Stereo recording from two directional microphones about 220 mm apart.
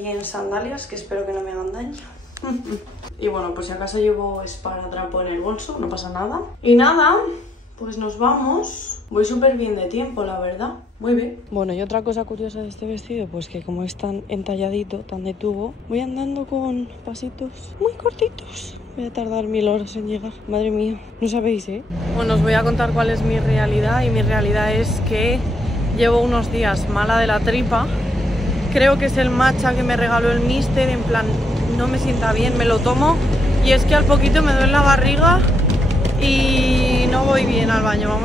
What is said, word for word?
Y en sandalias, que espero que no me hagan daño. Y bueno, pues si acaso llevo esparadrapo en el bolso, no pasa nada. Y nada, pues nos vamos. Voy súper bien de tiempo, la verdad. Muy bien. Bueno, y otra cosa curiosa de este vestido, pues que como es tan entalladito, tan de tubo, voy andando con pasitos muy cortitos. Voy a tardar mil horas en llegar. Madre mía, no sabéis, ¿eh? Bueno, os voy a contar cuál es mi realidad. Y mi realidad es que llevo unos días mala de la tripa. Creo que es el matcha que me regaló el mister. En plan, no me sienta bien, me lo tomo. Y es que al poquito me duele la barriga y no voy bien al baño. Vamos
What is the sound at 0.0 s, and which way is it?
A woman's voice, 5° left (ahead or behind).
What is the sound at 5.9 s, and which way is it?
Speech, 25° left (ahead or behind).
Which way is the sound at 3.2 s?
25° left (ahead or behind).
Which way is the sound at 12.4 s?
Centre (ahead or behind).